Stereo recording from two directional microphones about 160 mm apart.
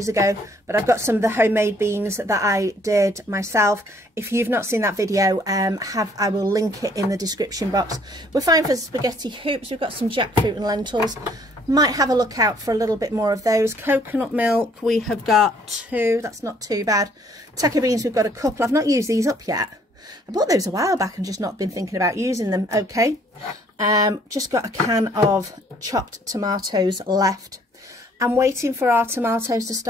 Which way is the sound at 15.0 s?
Centre (ahead or behind).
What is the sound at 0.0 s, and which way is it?
A woman's voice, 20° right (ahead or behind).